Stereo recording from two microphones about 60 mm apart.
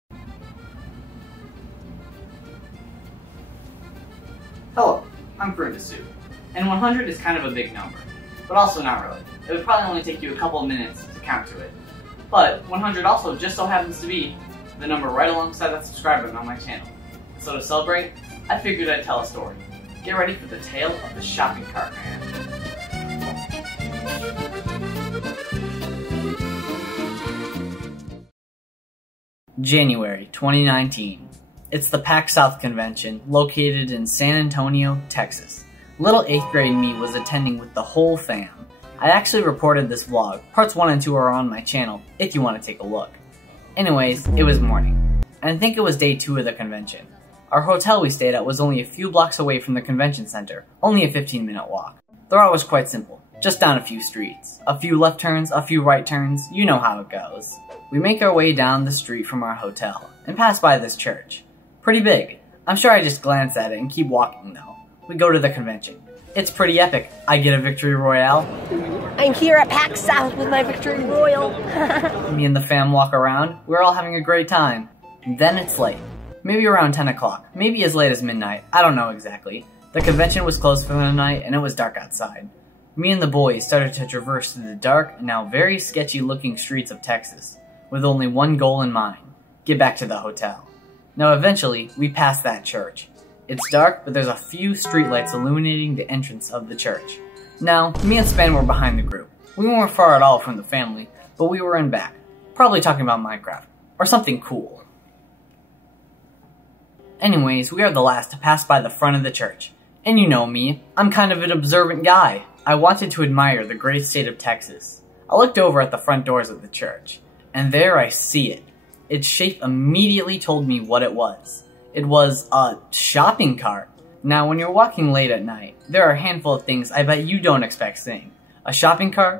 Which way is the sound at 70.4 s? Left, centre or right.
Centre.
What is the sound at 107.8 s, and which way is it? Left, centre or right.
Speech, left.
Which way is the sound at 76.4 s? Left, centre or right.
Left.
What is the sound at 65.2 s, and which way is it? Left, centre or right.
Speech, left.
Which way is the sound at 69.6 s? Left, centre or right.
Centre.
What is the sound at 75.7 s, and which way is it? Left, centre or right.
Speech, left.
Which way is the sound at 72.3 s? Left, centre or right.
Left.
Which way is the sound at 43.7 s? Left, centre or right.
Left.